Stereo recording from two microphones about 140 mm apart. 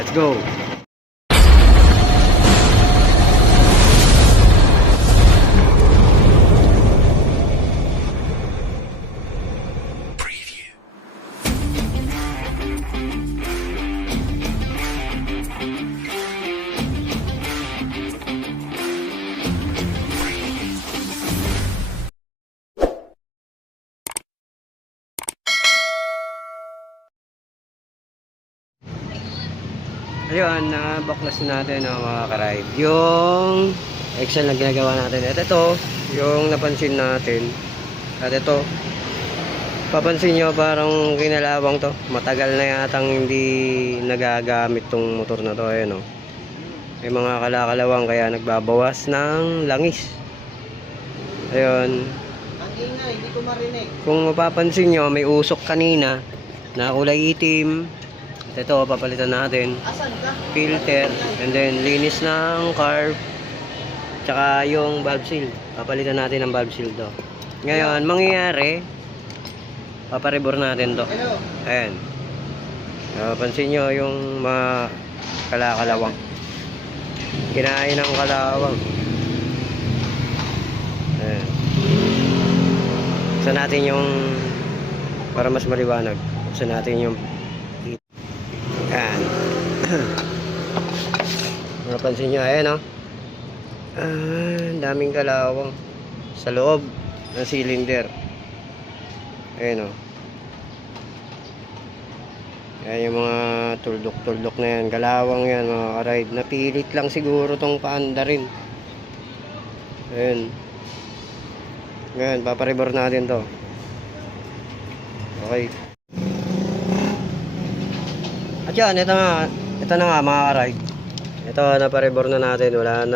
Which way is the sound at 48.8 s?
15° right (ahead or behind).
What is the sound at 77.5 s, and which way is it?
Speech, centre (ahead or behind).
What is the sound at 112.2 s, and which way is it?
Speech, 25° right (ahead or behind).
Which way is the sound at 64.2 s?
5° right (ahead or behind).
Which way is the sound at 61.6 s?
5° right (ahead or behind).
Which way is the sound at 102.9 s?
15° right (ahead or behind).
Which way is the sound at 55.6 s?
25° right (ahead or behind).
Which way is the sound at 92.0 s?
Centre (ahead or behind).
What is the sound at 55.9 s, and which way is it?
Speech, 35° right (ahead or behind).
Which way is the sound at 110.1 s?
30° right (ahead or behind).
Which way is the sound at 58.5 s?
20° right (ahead or behind).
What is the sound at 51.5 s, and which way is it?
Speech, centre (ahead or behind).